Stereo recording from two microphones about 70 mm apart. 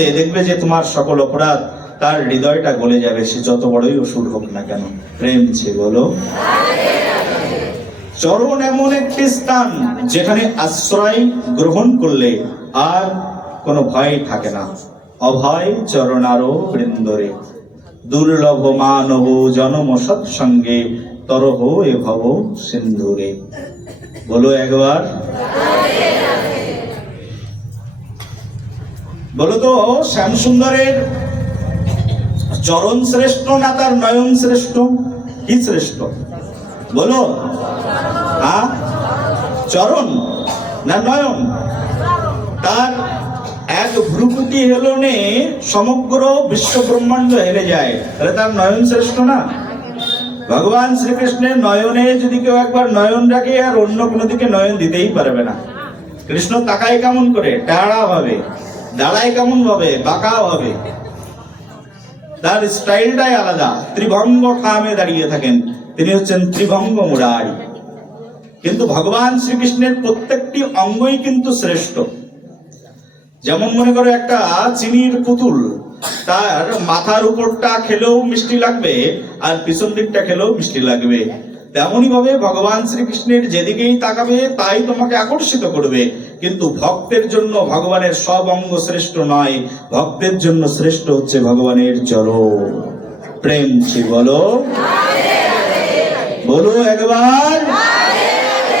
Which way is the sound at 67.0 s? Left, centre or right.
Centre.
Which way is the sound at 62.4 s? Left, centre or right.
Centre.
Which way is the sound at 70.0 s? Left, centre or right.
Centre.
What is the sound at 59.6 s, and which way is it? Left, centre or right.
A man's voice, centre.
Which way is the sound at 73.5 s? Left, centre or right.
Centre.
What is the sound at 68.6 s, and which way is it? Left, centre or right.
A man's voice, right.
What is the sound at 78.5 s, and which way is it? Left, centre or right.
A man's voice, centre.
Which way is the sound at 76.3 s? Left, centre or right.
Centre.